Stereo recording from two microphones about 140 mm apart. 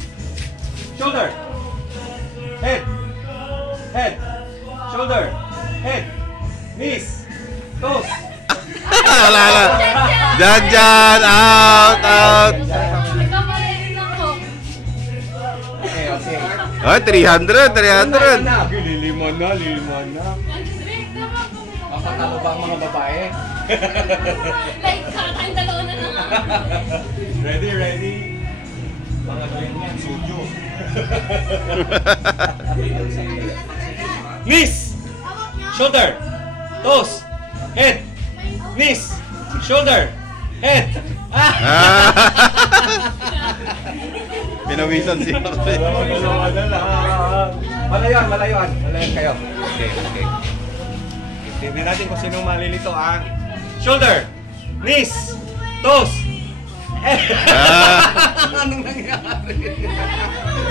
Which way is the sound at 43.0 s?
90° right.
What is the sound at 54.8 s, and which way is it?
Speech, 65° right (ahead or behind).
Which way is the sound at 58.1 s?
70° right (ahead or behind).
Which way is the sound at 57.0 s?
60° right (ahead or behind).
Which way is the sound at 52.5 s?
60° right (ahead or behind).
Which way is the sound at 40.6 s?
65° right (ahead or behind).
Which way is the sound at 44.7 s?
5° right (ahead or behind).